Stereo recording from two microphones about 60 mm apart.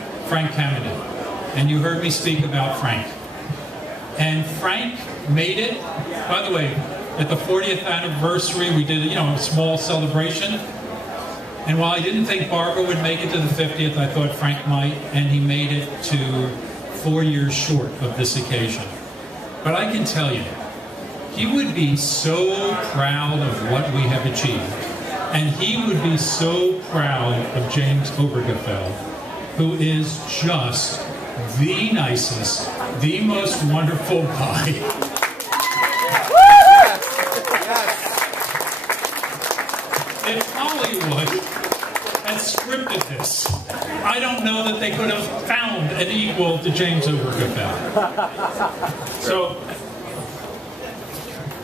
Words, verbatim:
Frank Kennedy. And you heard me speak about Frank. And Frank made it. By the way, at the fortieth anniversary, we did, you know, a small celebration. And while I didn't think Barbara would make it to the fiftieth, I thought Frank might, and he made it to four years short of this occasion. But I can tell you, he would be so proud of what we have achieved. And he would be so proud of James Obergefell, who is just the nicest, the most wonderful guy. If Hollywood had scripted this, I don't know that they could have found an equal to James Obergefell. So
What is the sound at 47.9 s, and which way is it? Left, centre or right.
Speech, left.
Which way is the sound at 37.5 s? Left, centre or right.
Left.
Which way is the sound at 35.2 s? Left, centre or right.
Left.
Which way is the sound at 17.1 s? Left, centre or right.
Centre.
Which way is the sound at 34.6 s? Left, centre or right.
Left.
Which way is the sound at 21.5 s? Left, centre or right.
Centre.